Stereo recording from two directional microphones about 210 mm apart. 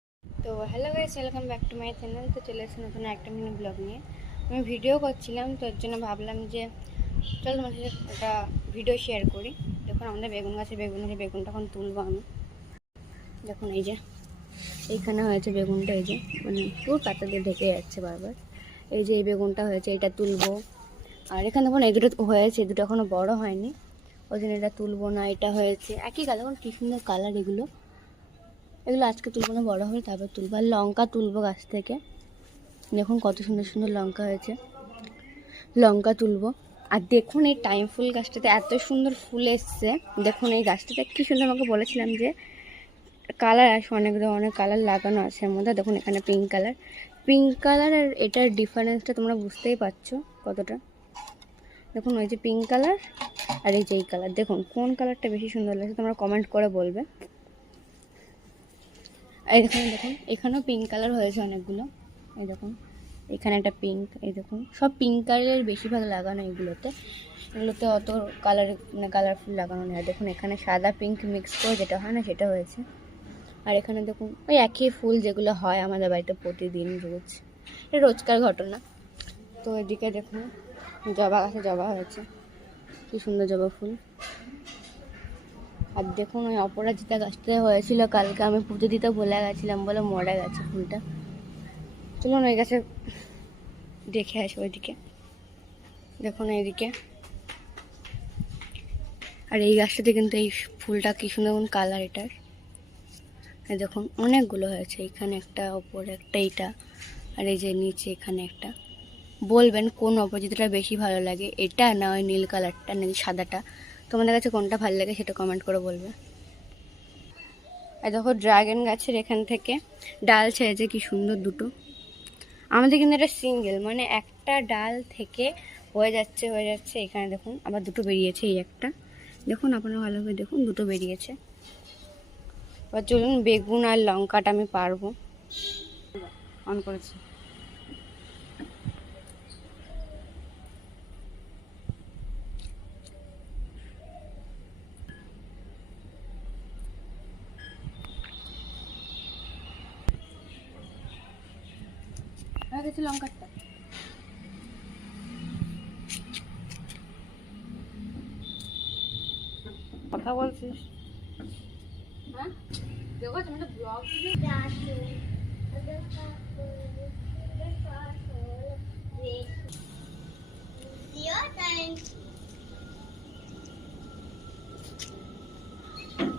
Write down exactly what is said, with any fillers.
তো hello guys, welcome back to my channel. তো চলে এসেছি নতুন একটা মিনি ব্লগ নিয়ে। আমি ভিডিও করছিলাম, তো এর জন্য ভাবলাম যে চল তোমার সাথে একটা ভিডিও শেয়ার করি। দেখুন আমাদের বেগুন গাছে বেগুন হয়েছে, বেগুনটা এখন তুলবো আমি। দেখুন এই যে এইখানে হয়েছে বেগুনটা, এই যে মানে পুরো পাতা দিয়ে ঢেকে যাচ্ছে বারবার। এই যে এই বেগুনটা হয়েছে, এটা তুলবো। আর এখানে দেখুন এই দুটো হয়েছে, এই দুটো এখনও বড়ো হয়নি, ওই জন্য এটা তুলবো না। এটা হয়েছে একই কালার, দেখুন কী সুন্দর কালার। এগুলো এগুলো আজকে তুলবো না, বড়ো হলে তারপর তুলবো। আর লঙ্কা তুলবো গাছ থেকে, দেখুন কত সুন্দর সুন্দর লঙ্কা হয়েছে, লঙ্কা তুলবো। আর দেখুন এই টাইম ফুল গাছটাতে এত সুন্দর ফুল এসছে। দেখুন এই গাছটাতে কী সুন্দর, আমাকে বলেছিলাম যে কালার আসে, অনেক ধরনের কালার লাগানো আছে এর মধ্যে। দেখুন এখানে পিঙ্ক কালার, পিঙ্ক কালার আর এটার ডিফারেন্সটা তোমরা বুঝতেই পারছো কতটা। দেখুন ওই যে পিঙ্ক কালার আর এই যে এই কালার, দেখুন কোন কালারটা বেশি সুন্দর লাগছে তোমরা কমেন্ট করে বলবে। এই দেখুন দেখুন এখানেও পিঙ্ক কালার হয়েছে অনেকগুলো। এই দেখুন এখানে একটা পিঙ্ক, এই দেখুন সব পিঙ্ক কালারের বেশিরভাগ লাগানো এগুলোতে। এগুলোতে অত কালার মানে কালারফুল লাগানো নেই। দেখুন এখানে সাদা পিঙ্ক মিক্স করে যেটা হয় না সেটা হয়েছে। আর এখানে দেখুন ওই একই ফুল যেগুলো হয় আমাদের বাড়িতে প্রতিদিন রোজ, এটা রোজকার ঘটনা। তো এদিকে দেখুন জবা গাছে জবা হয়েছে, কী সুন্দর জবা ফুল। আর দেখুন ওই অপরাজিতা গাছটা হয়েছিল কালকে, আমি পুজো দিতে ভুলে গেছিলাম বলে মরে গেছে ফুলটা। চলুন ওই গাছে দেখে আসি ওইদিকে। দেখুন এইদিকে, আর এই গাছটাতে কিন্তু এই ফুলটা কী সুন্দর কালার এটার। এই দেখুন অনেকগুলো হয়েছে, এখানে একটা, ওপরে একটা, এইটা, আর এই যে নিচে এখানে একটা। বলবেন কোন অপরাজিতাটা বেশি ভালো লাগে, এটা না ওই নীল কালারটা নাকি সাদাটা? তোমাদের কাছে কোনটা ভালো লাগে সেটা কমেন্ট করে বলবে। আর দেখো ড্রাগন গাছের এখান থেকে ডাল ছেড়েছে, কি সুন্দর দুটো। আমাদের কিন্তু এটা সিঙ্গেল, মানে একটা ডাল থেকে হয়ে যাচ্ছে হয়ে যাচ্ছে এখানে দেখুন আবার দুটো বেরিয়েছে। এই একটা দেখুন, আপনারা ভালোভাবে দেখুন, দুটো বেরিয়েছে। এবার চলুন বেগুন আর লঙ্কাটা আমি পারবো। অন করেছি। গেছে লঙ্কাটা, কথা বলছিস? হ্যাঁ দেখো তুমি তো ব্লগ দিও।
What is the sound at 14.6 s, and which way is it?
Speech, 20° right (ahead or behind).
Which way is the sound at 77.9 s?
20° right (ahead or behind).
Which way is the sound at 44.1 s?
10° right (ahead or behind).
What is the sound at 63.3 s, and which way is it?
Speech, 15° right (ahead or behind).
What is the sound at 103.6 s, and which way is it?
Speech, centre (ahead or behind).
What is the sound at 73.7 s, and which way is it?
A woman's voice, 20° right (ahead or behind).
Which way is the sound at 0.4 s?
Centre (ahead or behind).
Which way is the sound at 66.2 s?
15° right (ahead or behind).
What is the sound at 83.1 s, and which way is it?
A woman's voice, 15° right (ahead or behind).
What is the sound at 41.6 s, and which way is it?
Speech, centre (ahead or behind).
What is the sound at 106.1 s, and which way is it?
Speech, centre (ahead or behind).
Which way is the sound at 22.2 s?
20° right (ahead or behind).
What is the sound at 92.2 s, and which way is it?
A woman's voice, 20° right (ahead or behind).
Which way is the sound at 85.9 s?
15° right (ahead or behind).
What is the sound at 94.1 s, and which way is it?
Speech, centre (ahead or behind).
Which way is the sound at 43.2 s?
5° right (ahead or behind).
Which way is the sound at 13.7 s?
30° right (ahead or behind).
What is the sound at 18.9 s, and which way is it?
A woman's voice, 20° right (ahead or behind).